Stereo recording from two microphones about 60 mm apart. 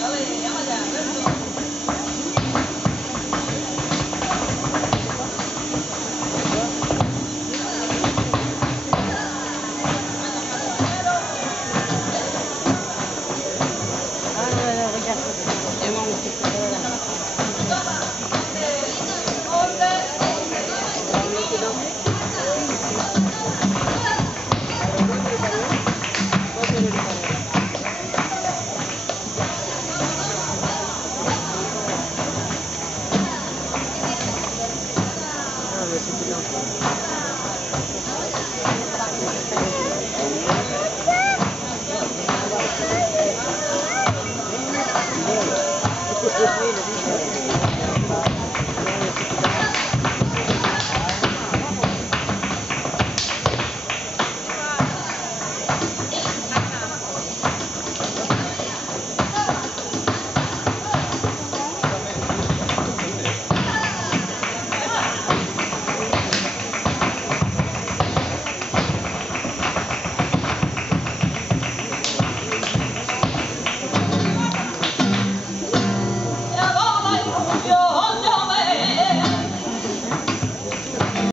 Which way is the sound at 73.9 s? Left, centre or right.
Centre.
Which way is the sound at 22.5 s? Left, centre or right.
Centre.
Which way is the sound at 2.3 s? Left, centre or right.
Centre.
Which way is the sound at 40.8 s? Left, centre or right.
Centre.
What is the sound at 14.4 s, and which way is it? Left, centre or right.
Insect, centre.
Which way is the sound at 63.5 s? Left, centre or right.
Centre.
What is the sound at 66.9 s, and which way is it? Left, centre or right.
Music, centre.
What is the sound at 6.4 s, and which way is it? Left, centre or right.
Clip-clop, centre.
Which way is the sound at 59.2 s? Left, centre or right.
Centre.